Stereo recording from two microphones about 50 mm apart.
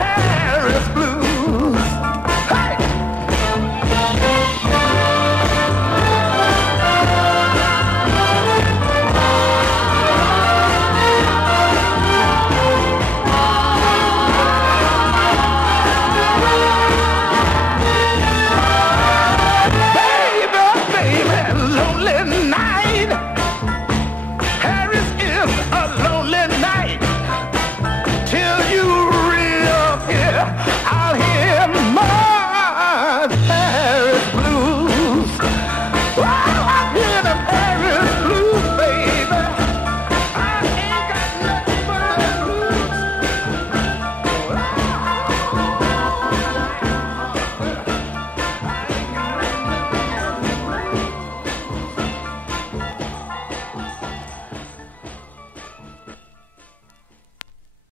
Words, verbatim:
Paris blues. Hey!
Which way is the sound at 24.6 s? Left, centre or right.
Left.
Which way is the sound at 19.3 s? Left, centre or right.
Left.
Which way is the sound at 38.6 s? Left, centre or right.
Left.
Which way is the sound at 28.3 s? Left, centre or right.
Left.